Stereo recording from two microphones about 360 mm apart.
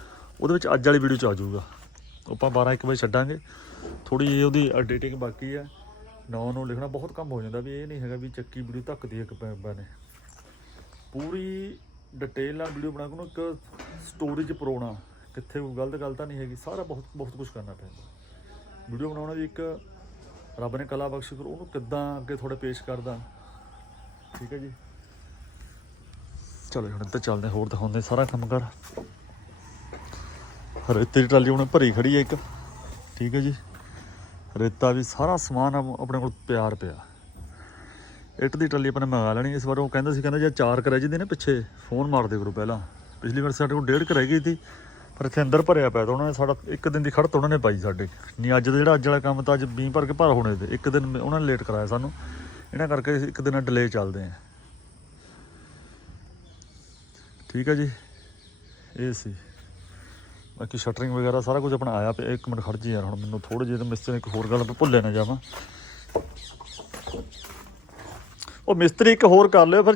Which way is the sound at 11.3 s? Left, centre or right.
Centre.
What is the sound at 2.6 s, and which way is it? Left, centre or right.
Speech, centre.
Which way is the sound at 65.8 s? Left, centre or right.
Centre.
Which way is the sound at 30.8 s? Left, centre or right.
Centre.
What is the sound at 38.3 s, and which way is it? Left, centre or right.
Speech, centre.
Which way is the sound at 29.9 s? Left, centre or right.
Left.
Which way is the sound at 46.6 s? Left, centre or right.
Centre.